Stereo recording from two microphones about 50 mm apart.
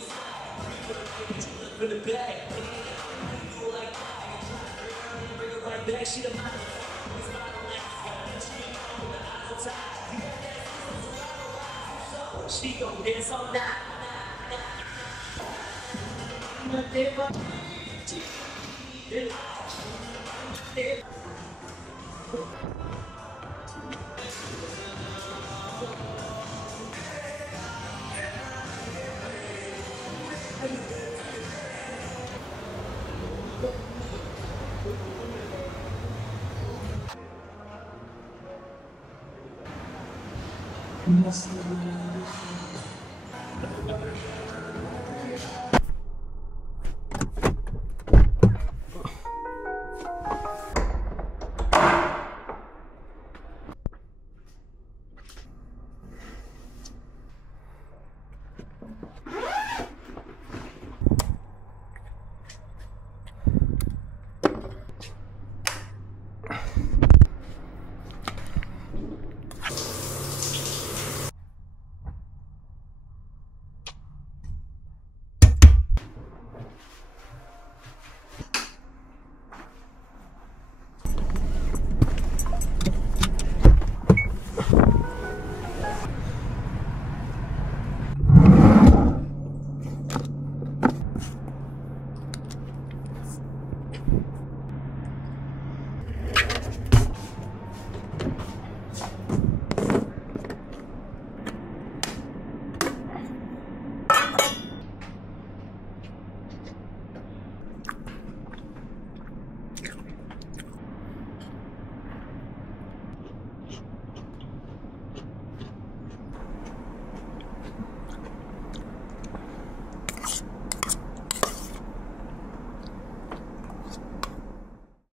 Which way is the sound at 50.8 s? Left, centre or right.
Centre.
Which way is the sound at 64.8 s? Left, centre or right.
Centre.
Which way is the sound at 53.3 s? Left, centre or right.
Centre.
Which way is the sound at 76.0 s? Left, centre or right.
Centre.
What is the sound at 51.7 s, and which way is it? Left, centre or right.
Arrow, centre.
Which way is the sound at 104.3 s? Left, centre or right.
Left.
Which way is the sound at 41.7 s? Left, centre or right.
Centre.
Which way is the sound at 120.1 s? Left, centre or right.
Centre.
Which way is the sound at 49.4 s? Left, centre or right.
Centre.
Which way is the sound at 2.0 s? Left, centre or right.
Centre.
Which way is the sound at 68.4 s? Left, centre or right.
Centre.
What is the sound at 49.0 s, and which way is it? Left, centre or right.
Music, centre.